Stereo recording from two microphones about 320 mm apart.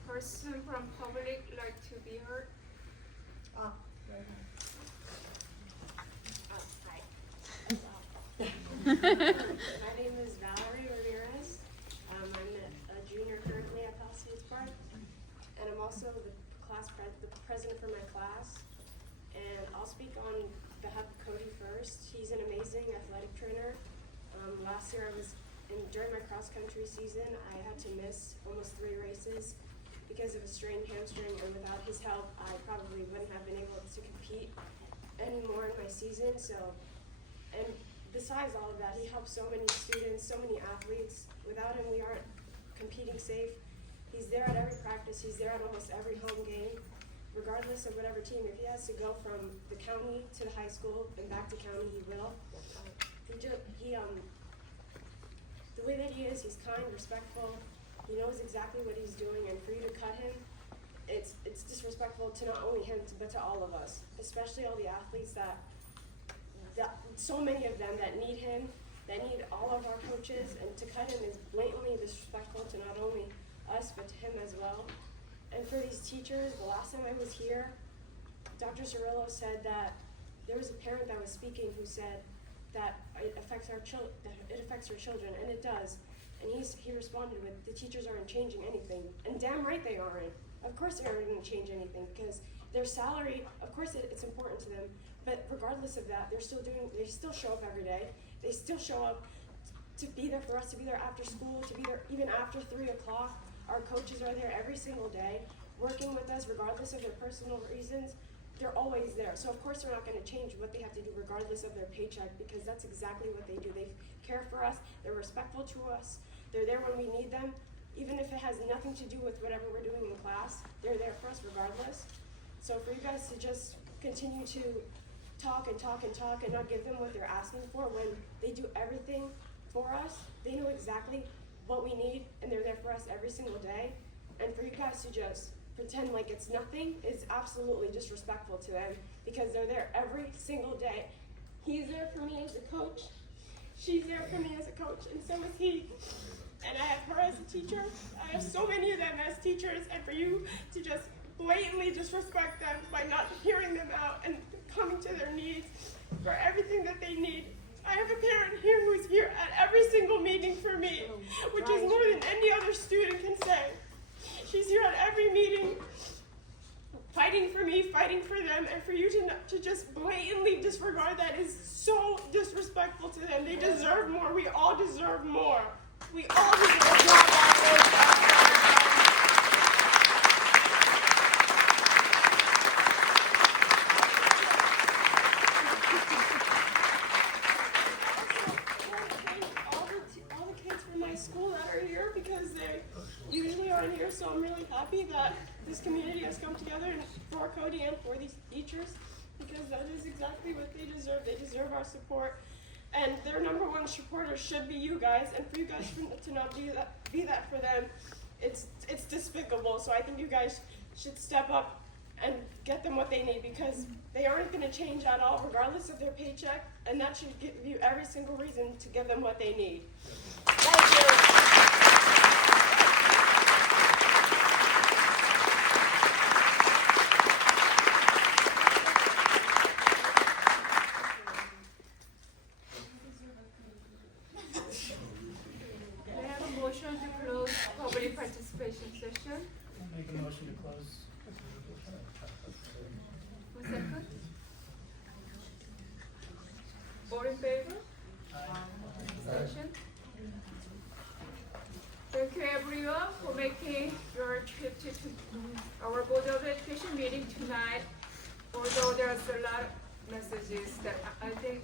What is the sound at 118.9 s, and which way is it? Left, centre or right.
A woman's voice, right.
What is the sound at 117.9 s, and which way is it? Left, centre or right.
A woman's voice, right.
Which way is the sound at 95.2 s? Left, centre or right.
Right.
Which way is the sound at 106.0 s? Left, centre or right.
Right.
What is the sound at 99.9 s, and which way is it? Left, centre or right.
A woman's voice, right.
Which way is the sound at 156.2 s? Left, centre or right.
Right.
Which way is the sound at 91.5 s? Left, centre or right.
Right.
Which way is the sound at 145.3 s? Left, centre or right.
Right.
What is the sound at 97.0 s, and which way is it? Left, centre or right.
A woman's voice, right.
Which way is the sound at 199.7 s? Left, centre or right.
Right.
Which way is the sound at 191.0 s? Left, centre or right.
Right.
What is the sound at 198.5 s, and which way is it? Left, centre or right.
A woman's voice, right.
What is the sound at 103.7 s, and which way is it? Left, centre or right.
A woman's voice, right.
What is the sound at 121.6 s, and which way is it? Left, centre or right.
A woman's voice, right.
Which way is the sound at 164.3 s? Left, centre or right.
Right.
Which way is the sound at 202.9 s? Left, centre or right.
Right.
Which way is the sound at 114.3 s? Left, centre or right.
Right.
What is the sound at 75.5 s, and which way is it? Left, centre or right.
A woman's voice, right.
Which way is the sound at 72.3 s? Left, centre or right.
Right.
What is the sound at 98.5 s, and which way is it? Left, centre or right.
A woman's voice, right.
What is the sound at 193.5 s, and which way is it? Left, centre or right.
A woman's voice, right.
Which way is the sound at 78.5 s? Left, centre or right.
Right.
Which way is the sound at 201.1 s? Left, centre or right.
Right.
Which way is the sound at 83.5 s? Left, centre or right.
Right.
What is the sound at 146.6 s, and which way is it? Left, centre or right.
A woman's voice, right.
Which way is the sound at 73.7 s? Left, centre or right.
Right.